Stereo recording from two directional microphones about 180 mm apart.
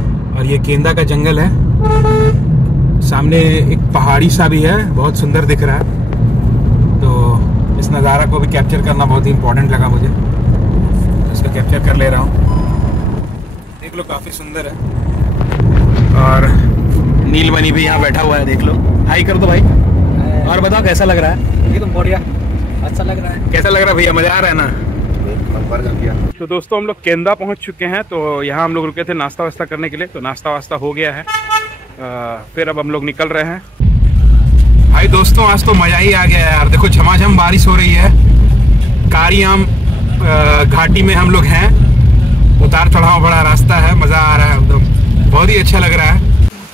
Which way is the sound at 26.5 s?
10° left (ahead or behind).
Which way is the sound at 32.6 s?
10° left (ahead or behind).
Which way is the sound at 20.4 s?
45° left (ahead or behind).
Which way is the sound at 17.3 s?
40° left (ahead or behind).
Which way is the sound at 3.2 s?
15° right (ahead or behind).